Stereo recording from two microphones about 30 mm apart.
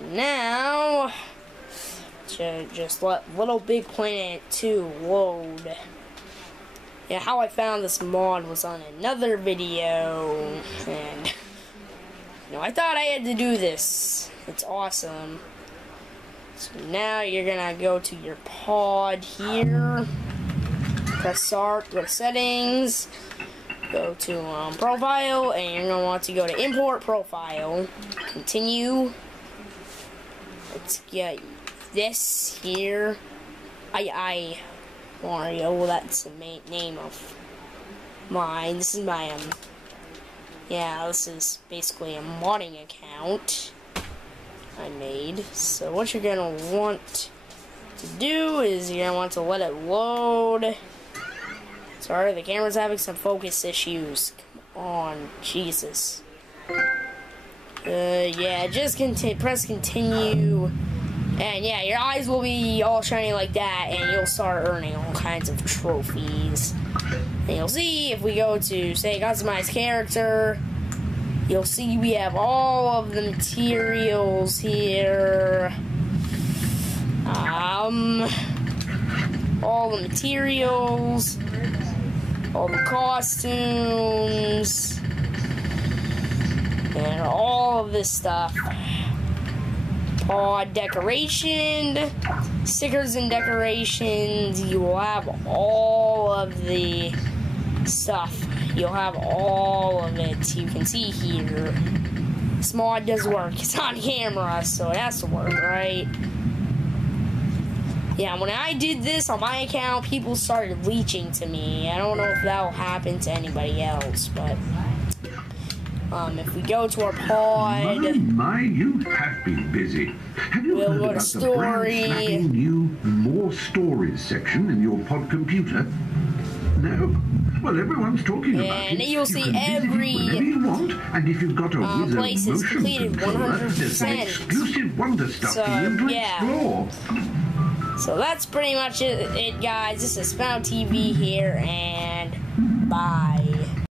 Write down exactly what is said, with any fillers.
Now, to just let Little Big Planet two load. Yeah, how I found this mod was on another video, and you know, I thought I had to do this. It's awesome. So now you're gonna go to your pod here, press start, go to settings, go to um, profile, and you're gonna want to go to import profile, continue. Let's get this here. I I Mario. Well, that's the main name of mine. This is my um. Yeah, this is basically a modding account I made. So what you're gonna want to do is you're gonna want to let it load. Sorry, the camera's having some focus issues. Come on, Jesus. Uh, yeah, just continue, press continue, and yeah, your eyes will be all shiny like that, and you'll start earning all kinds of trophies. And you'll see, if we go to, say, customize character, you'll see we have all of the materials here. Um, all the materials, all the costumes, and all of this stuff. Pod decoration, stickers and decorations. You will have all of the stuff. You'll have all of it. You can see here. This mod does work. It's on camera, so it has to work, right? Yeah, when I did this on my account, people started leeching to me. I don't know if that will happen to anybody else, but um, if we go to our pod, my, my, you have been busy. Have you we'll heard about story. the brand new More Stories section in your pod computer? No. Well, everyone's talking and about it. And you'll see you every you want, and if you've got a uh, place is completed one hundred percent. There's an exclusive wonder stuff so, for you to yeah. explore. So that's pretty much it, it, guys. This is Spout T V here, and bye.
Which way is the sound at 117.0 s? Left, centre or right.
Centre.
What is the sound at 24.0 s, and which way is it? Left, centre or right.
A woman's voice, centre.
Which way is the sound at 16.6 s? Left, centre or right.
Centre.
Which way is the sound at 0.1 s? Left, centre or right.
Centre.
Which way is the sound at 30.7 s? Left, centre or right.
Centre.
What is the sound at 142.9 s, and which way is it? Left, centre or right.
Music, centre.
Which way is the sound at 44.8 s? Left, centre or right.
Centre.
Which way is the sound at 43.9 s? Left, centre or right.
Centre.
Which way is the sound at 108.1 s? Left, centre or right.
Centre.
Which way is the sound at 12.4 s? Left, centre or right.
Centre.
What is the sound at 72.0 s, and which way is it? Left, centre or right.
Speech, centre.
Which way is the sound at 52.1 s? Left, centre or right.
Centre.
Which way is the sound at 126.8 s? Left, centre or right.
Centre.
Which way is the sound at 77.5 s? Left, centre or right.
Centre.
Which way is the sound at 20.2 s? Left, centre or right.
Left.